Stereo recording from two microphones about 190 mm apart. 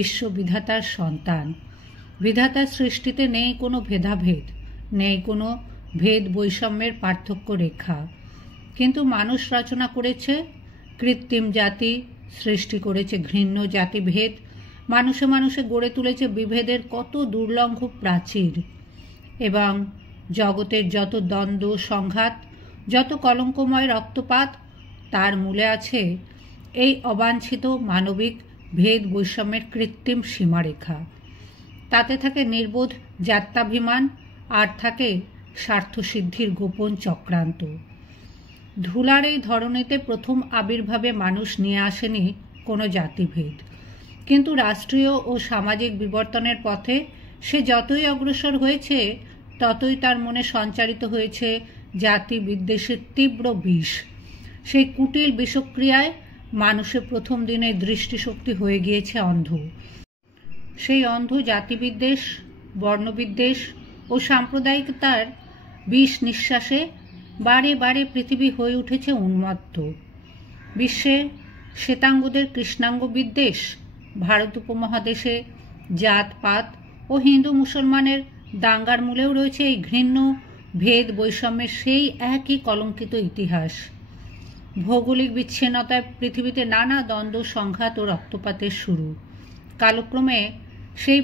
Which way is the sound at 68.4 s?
45° right (ahead or behind).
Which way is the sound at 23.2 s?
40° right (ahead or behind).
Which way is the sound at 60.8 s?
45° right (ahead or behind).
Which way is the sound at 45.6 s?
40° right (ahead or behind).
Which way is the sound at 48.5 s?
40° right (ahead or behind).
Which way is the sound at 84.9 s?
45° right (ahead or behind).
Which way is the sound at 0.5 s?
35° right (ahead or behind).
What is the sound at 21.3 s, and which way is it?
Speech, 40° right (ahead or behind).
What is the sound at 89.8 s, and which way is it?
Speech, 45° right (ahead or behind).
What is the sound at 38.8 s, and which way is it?
A woman's voice, 40° right (ahead or behind).